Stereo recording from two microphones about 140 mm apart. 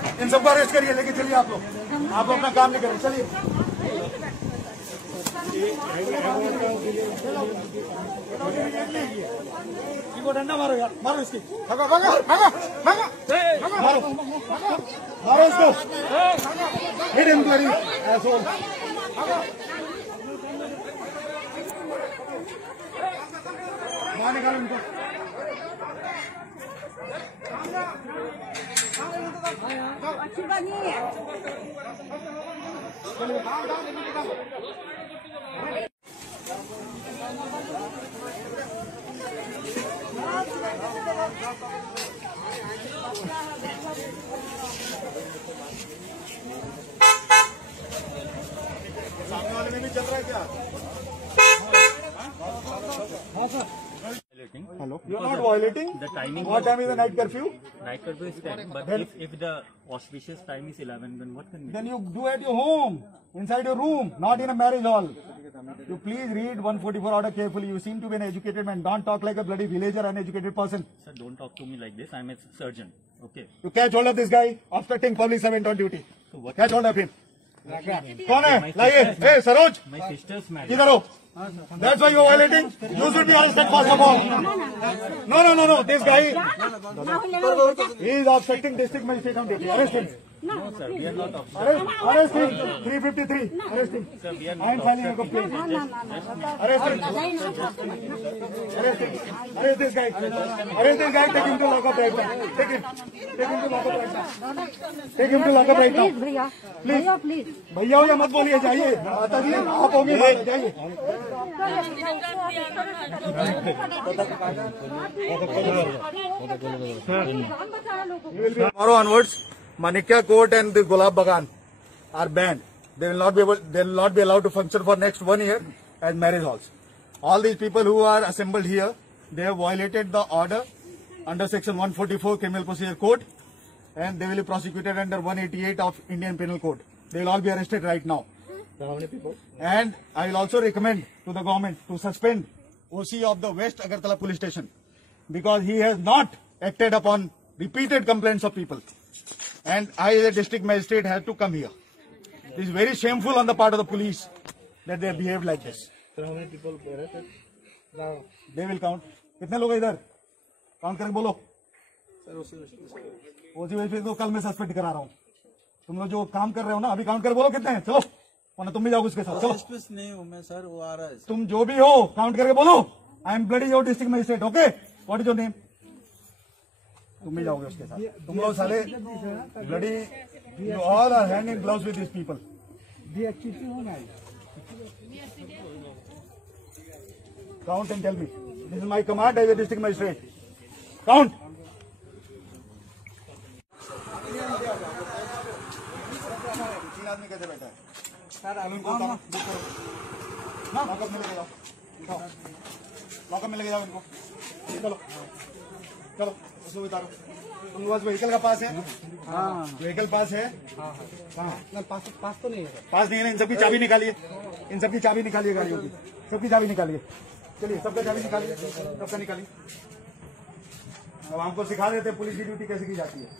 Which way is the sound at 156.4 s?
80° right.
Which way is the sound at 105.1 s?
90° left.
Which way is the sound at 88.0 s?
80° left.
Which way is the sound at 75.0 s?
60° left (ahead or behind).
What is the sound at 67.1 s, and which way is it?
Speech, 20° left (ahead or behind).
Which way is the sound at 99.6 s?
90° left.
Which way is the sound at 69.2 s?
25° left (ahead or behind).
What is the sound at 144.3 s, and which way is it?
A man's voice, 10° left (ahead or behind).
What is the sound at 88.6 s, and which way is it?
A man's voice, 45° left (ahead or behind).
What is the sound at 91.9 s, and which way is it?
A man's voice, 50° left (ahead or behind).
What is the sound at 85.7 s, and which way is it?
A man's voice, 75° left (ahead or behind).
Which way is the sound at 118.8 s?
Centre (ahead or behind).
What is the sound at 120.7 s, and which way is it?
A man's voice, 10° left (ahead or behind).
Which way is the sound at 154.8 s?
10° left (ahead or behind).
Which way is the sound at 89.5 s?
50° left (ahead or behind).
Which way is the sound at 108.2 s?
70° left (ahead or behind).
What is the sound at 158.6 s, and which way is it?
A man's voice, 20° left (ahead or behind).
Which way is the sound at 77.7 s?
70° left (ahead or behind).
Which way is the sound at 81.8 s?
60° left (ahead or behind).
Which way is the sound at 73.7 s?
90° left.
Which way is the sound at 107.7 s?
50° left (ahead or behind).